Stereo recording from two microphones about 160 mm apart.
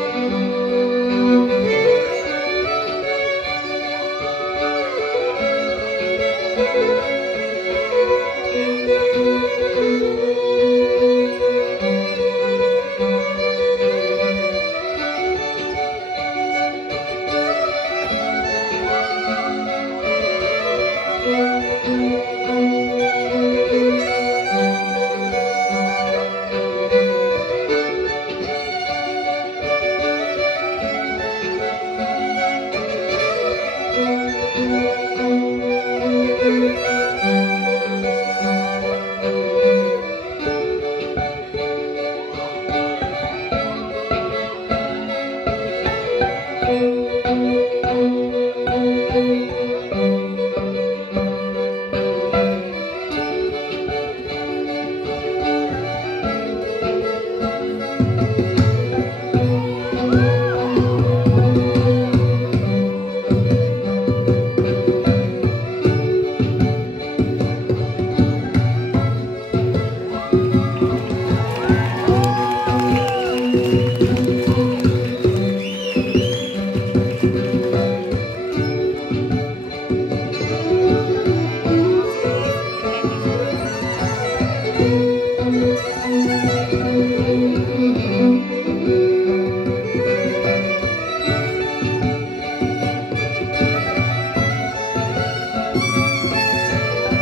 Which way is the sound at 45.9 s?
35° left (ahead or behind).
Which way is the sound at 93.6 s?
35° left (ahead or behind).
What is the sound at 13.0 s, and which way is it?
Violin, 35° left (ahead or behind).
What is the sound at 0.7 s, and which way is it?
Music, 35° left (ahead or behind).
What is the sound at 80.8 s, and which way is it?
Music, 30° left (ahead or behind).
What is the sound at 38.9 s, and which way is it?
Music, 35° left (ahead or behind).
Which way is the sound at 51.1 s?
30° left (ahead or behind).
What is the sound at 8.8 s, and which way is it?
Music, 40° left (ahead or behind).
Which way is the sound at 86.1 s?
30° left (ahead or behind).